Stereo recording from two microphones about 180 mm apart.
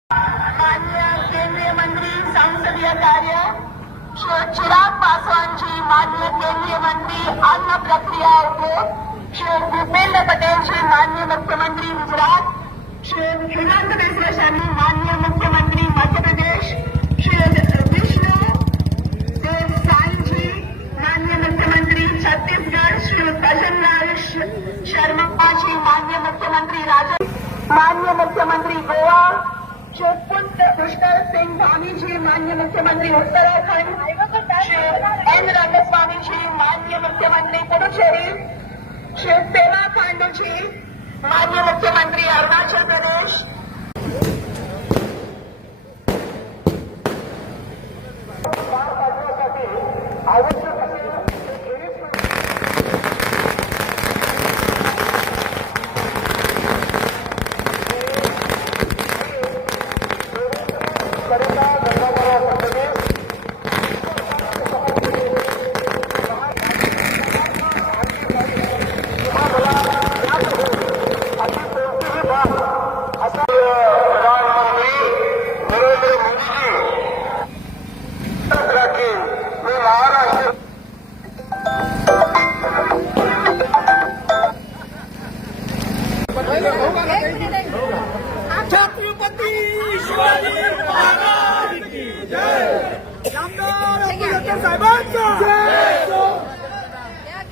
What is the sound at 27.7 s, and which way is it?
A man's voice, centre (ahead or behind).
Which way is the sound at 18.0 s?
55° left (ahead or behind).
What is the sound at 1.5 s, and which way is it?
Music, 45° left (ahead or behind).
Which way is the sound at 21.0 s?
60° left (ahead or behind).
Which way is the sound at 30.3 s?
50° left (ahead or behind).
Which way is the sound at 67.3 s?
70° right (ahead or behind).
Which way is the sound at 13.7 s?
60° left (ahead or behind).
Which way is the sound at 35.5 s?
25° left (ahead or behind).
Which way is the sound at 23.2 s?
55° left (ahead or behind).